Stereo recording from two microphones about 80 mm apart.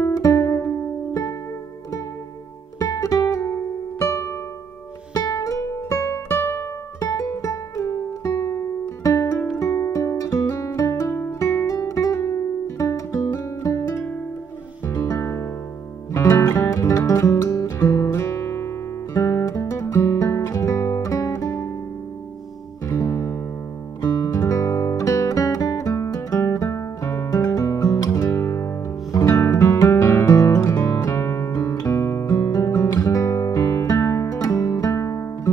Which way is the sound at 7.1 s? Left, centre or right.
Left.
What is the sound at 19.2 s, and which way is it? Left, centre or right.
Music, left.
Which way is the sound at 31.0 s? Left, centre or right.
Left.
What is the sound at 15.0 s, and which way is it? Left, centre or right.
Music, left.